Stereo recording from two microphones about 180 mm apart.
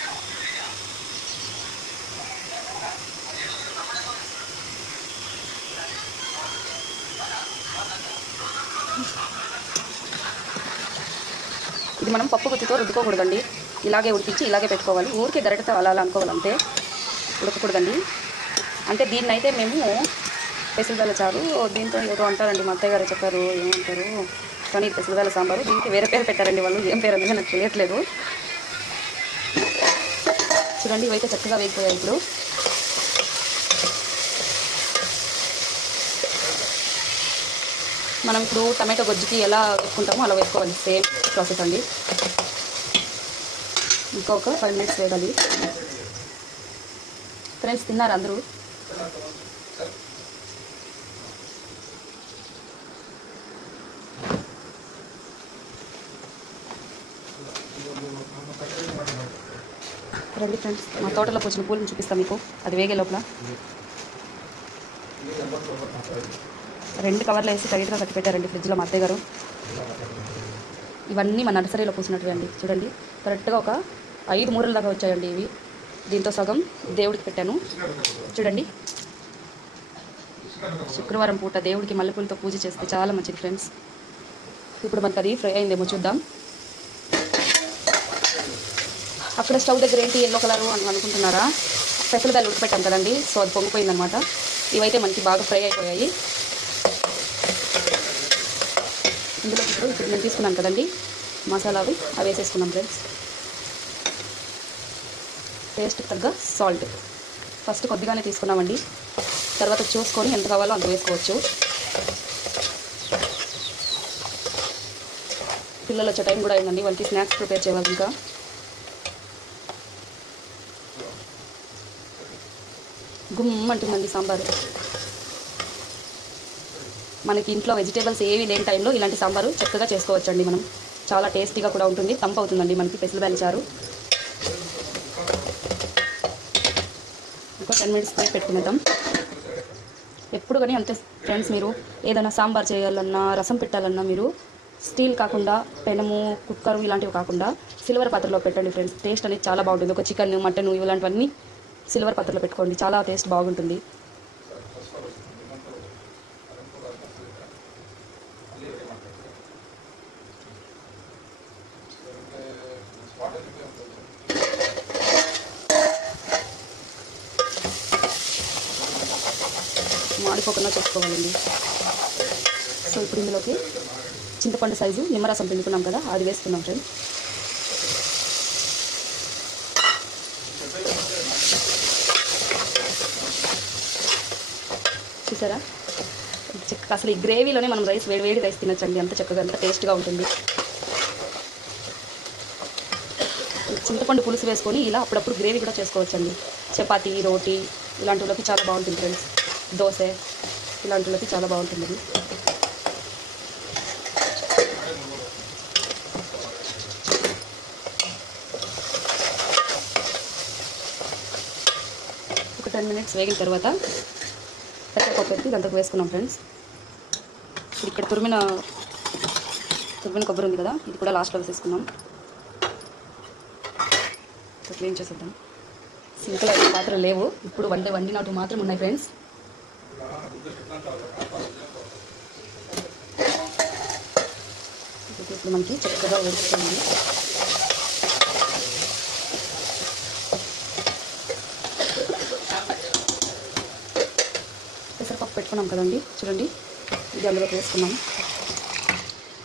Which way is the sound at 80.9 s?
10° right (ahead or behind).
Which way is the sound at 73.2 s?
10° right (ahead or behind).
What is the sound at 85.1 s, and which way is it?
Speech, 10° left (ahead or behind).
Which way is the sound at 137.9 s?
20° right (ahead or behind).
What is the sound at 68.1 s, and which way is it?
Speech, 15° left (ahead or behind).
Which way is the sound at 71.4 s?
5° right (ahead or behind).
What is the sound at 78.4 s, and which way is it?
Speech, 5° right (ahead or behind).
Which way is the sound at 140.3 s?
10° right (ahead or behind).